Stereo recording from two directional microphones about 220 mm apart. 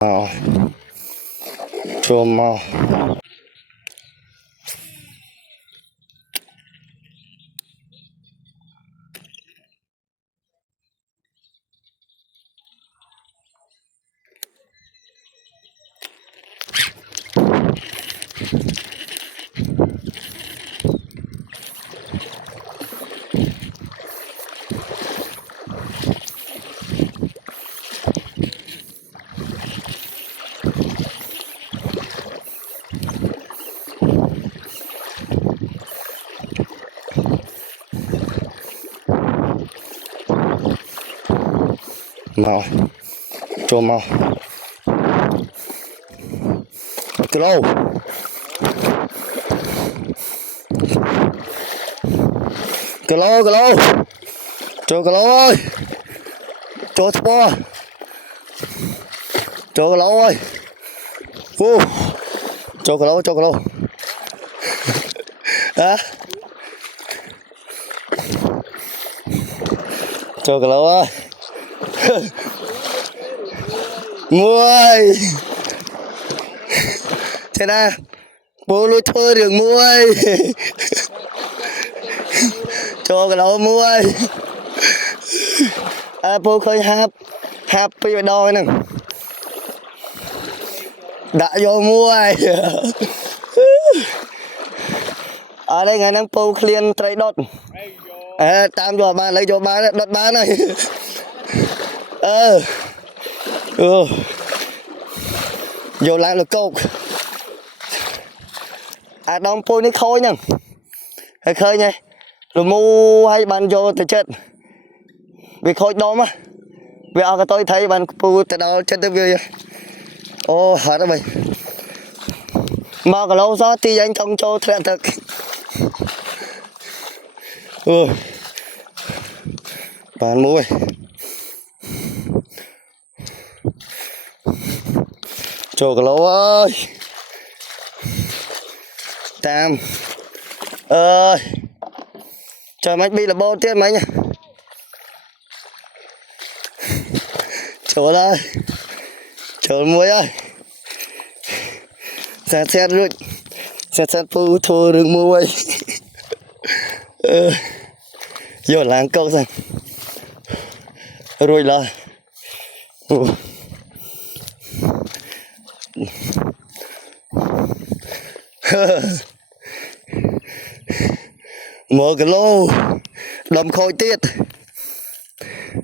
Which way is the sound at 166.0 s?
40° right (ahead or behind).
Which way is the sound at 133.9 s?
45° right (ahead or behind).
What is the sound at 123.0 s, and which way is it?
Speech, 35° right (ahead or behind).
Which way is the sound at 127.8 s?
35° right (ahead or behind).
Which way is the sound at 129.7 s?
40° right (ahead or behind).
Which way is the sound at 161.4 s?
35° right (ahead or behind).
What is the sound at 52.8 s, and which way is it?
Speech, 40° right (ahead or behind).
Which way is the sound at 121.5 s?
45° right (ahead or behind).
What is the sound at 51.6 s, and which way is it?
Boat, 35° left (ahead or behind).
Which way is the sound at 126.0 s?
25° left (ahead or behind).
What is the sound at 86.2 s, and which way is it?
Speech, 30° right (ahead or behind).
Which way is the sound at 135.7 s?
30° right (ahead or behind).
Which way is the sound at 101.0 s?
40° right (ahead or behind).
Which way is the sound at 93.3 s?
35° right (ahead or behind).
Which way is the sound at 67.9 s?
35° left (ahead or behind).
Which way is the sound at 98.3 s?
35° right (ahead or behind).